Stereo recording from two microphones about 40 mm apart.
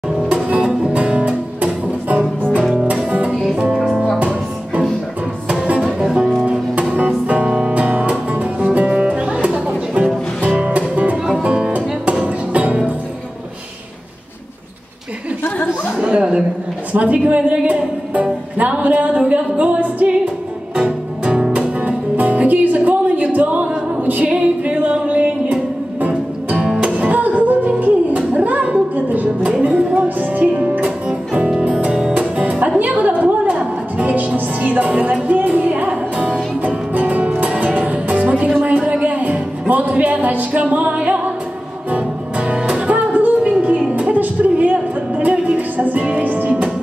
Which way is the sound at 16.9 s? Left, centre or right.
Right.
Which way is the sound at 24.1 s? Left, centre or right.
Right.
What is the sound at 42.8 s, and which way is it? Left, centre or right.
Music, right.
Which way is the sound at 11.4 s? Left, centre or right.
Right.